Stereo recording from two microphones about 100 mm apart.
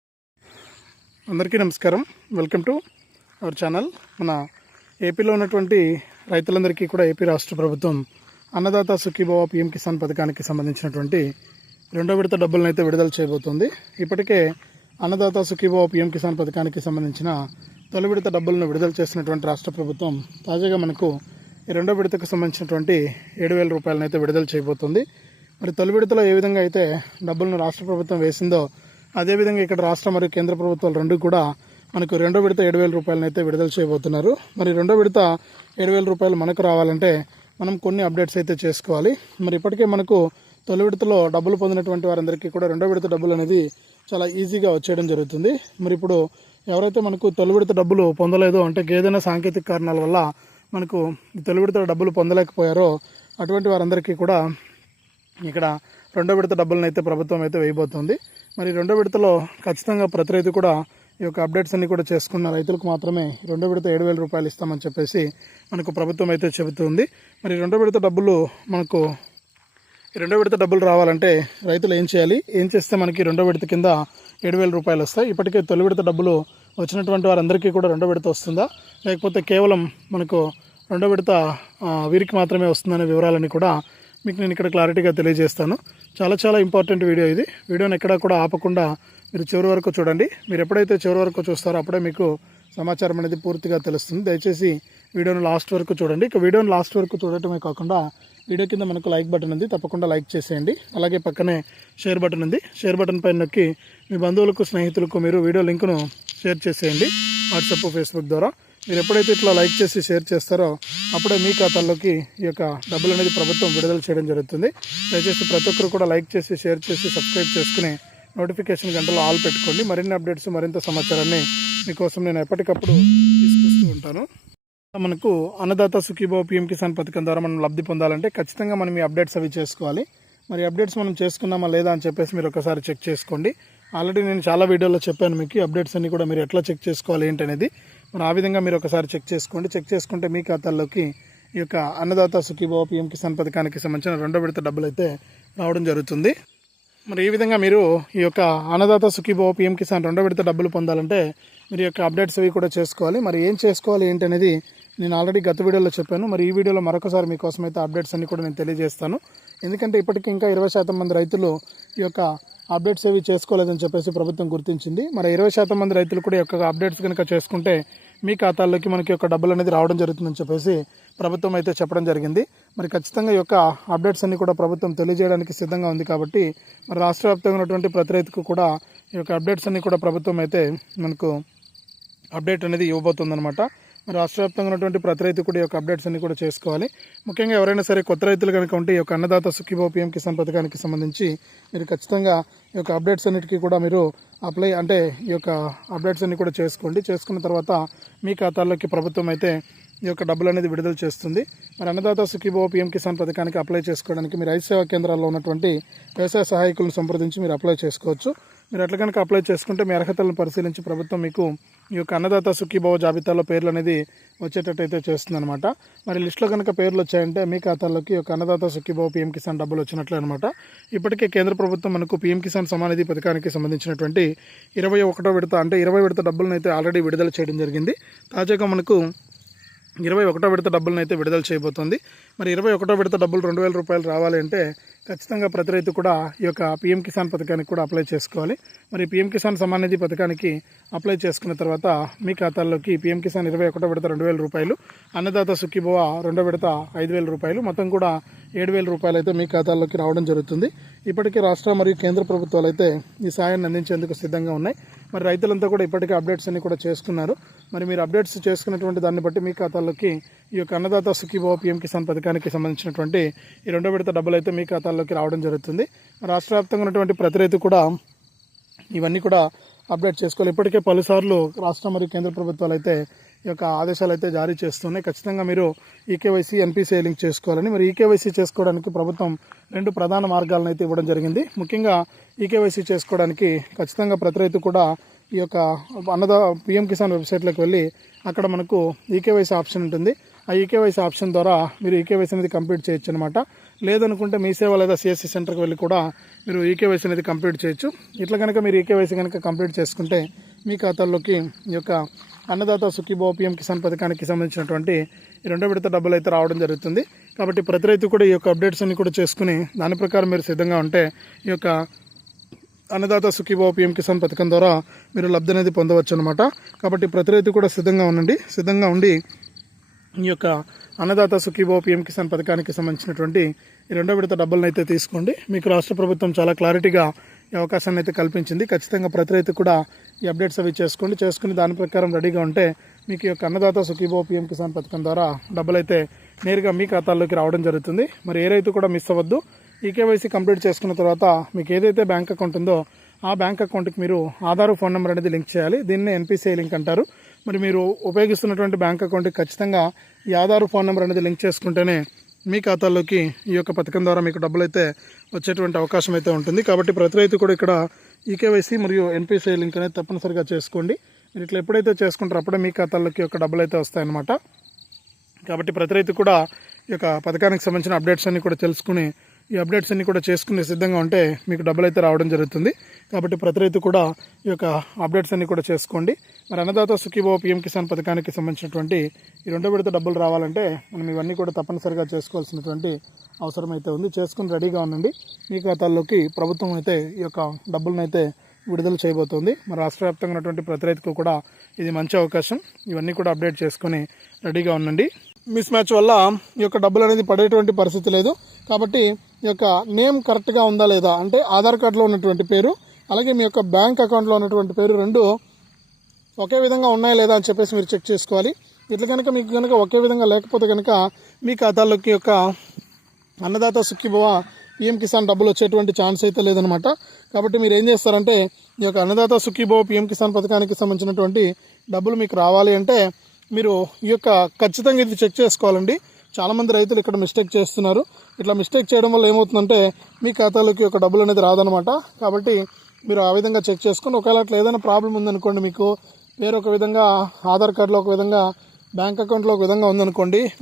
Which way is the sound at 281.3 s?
15° right (ahead or behind).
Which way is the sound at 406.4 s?
50° right (ahead or behind).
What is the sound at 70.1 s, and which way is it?
Speech, 5° right (ahead or behind).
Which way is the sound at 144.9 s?
30° left (ahead or behind).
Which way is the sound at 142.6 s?
55° right (ahead or behind).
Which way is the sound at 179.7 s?
25° right (ahead or behind).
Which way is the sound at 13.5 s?
40° right (ahead or behind).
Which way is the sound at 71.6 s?
70° right (ahead or behind).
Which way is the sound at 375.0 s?
20° right (ahead or behind).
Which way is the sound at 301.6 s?
40° right (ahead or behind).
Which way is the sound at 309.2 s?
15° right (ahead or behind).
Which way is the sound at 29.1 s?
25° right (ahead or behind).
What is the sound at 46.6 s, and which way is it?
Speech, 65° right (ahead or behind).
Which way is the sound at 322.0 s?
40° right (ahead or behind).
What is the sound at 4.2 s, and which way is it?
Speech, 30° right (ahead or behind).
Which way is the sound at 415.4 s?
65° right (ahead or behind).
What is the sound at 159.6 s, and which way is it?
Speech, 35° right (ahead or behind).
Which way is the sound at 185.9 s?
25° right (ahead or behind).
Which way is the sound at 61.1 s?
30° right (ahead or behind).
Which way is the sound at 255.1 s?
25° right (ahead or behind).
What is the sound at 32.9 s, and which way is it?
Speech, 40° right (ahead or behind).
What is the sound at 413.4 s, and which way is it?
Speech, 40° right (ahead or behind).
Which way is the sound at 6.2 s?
15° right (ahead or behind).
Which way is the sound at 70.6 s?
35° right (ahead or behind).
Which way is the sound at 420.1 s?
40° right (ahead or behind).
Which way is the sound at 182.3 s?
10° right (ahead or behind).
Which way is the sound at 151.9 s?
20° right (ahead or behind).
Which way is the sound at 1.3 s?
25° right (ahead or behind).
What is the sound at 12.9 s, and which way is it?
Speech, 50° right (ahead or behind).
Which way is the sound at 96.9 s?
55° right (ahead or behind).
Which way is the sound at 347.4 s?
15° right (ahead or behind).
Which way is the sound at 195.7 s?
20° right (ahead or behind).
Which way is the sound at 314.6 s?
30° right (ahead or behind).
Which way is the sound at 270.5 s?
20° right (ahead or behind).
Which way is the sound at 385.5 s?
50° right (ahead or behind).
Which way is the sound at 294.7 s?
10° right (ahead or behind).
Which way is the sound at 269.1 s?
50° right (ahead or behind).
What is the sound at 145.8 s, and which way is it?
Speech, centre (ahead or behind).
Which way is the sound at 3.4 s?
15° right (ahead or behind).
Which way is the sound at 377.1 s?
5° right (ahead or behind).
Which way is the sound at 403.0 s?
50° right (ahead or behind).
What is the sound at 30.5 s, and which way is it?
Speech, 35° right (ahead or behind).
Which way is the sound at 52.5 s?
55° right (ahead or behind).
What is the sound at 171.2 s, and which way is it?
Speech, 5° right (ahead or behind).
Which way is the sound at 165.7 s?
20° right (ahead or behind).